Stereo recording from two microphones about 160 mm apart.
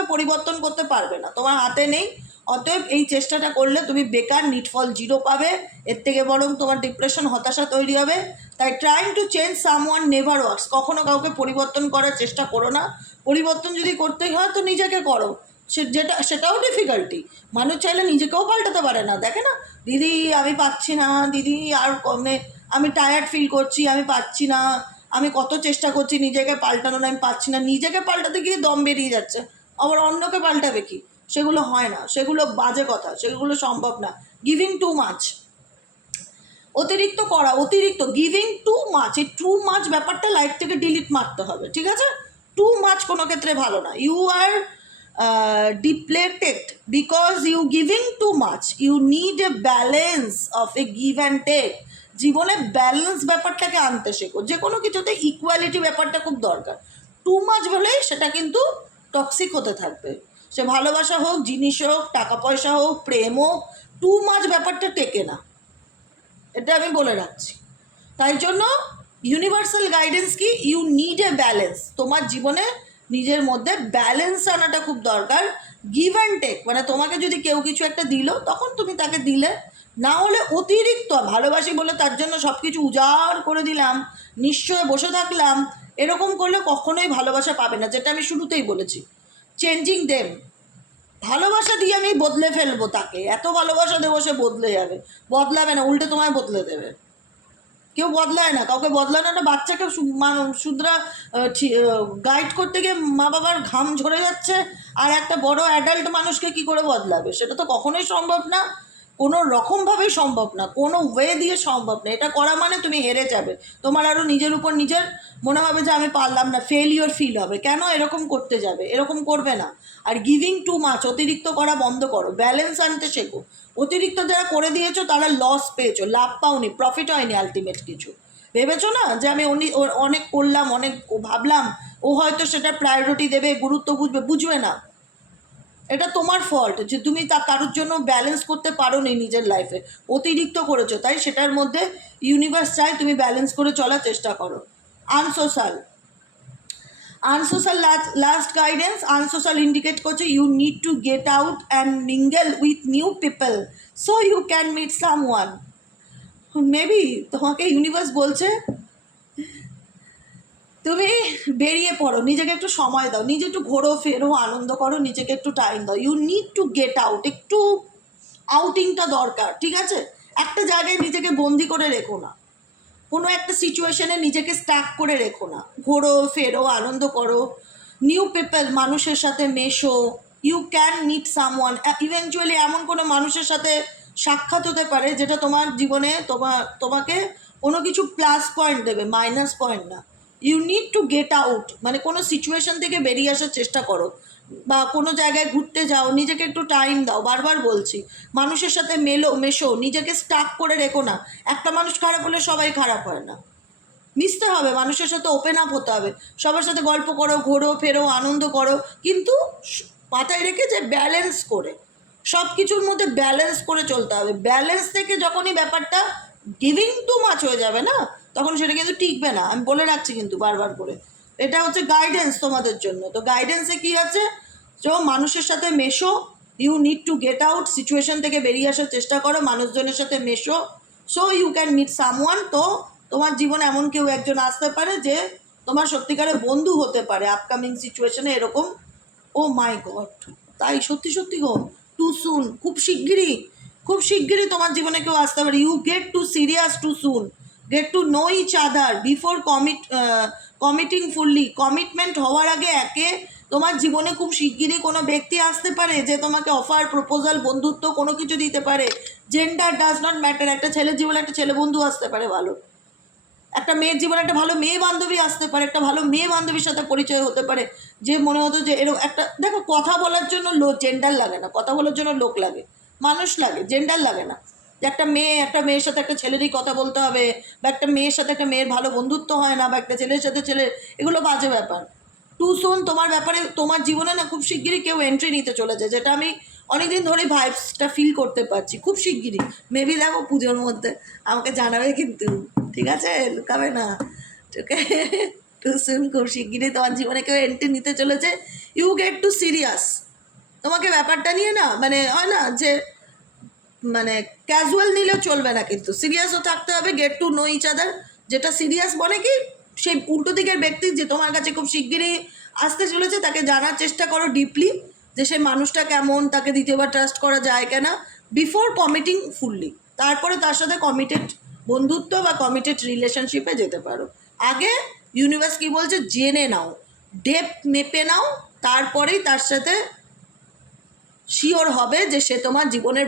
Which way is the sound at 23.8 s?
50° right (ahead or behind).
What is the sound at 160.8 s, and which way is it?
A woman's voice, 50° right (ahead or behind).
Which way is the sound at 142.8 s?
45° right (ahead or behind).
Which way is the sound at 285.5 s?
55° right (ahead or behind).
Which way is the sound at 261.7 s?
45° right (ahead or behind).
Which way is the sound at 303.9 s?
65° right (ahead or behind).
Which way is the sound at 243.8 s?
50° right (ahead or behind).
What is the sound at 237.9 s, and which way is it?
A woman's voice, 45° right (ahead or behind).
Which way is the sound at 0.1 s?
50° right (ahead or behind).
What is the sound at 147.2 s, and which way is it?
A woman's voice, 50° right (ahead or behind).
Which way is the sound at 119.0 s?
45° right (ahead or behind).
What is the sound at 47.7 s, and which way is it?
A woman's voice, 50° right (ahead or behind).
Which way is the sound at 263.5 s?
50° right (ahead or behind).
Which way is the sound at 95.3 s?
55° right (ahead or behind).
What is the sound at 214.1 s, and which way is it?
A woman's voice, 55° right (ahead or behind).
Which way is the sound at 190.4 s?
50° right (ahead or behind).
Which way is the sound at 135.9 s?
50° right (ahead or behind).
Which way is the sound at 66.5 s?
55° right (ahead or behind).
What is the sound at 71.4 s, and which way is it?
A woman's voice, 55° right (ahead or behind).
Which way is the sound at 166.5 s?
50° right (ahead or behind).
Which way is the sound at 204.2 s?
50° right (ahead or behind).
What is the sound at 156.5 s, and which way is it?
A woman's voice, 50° right (ahead or behind).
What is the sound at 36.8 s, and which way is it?
A woman's voice, 50° right (ahead or behind).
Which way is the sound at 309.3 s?
60° right (ahead or behind).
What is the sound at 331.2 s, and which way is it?
A woman's voice, 65° right (ahead or behind).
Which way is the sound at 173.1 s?
55° right (ahead or behind).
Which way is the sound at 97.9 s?
55° right (ahead or behind).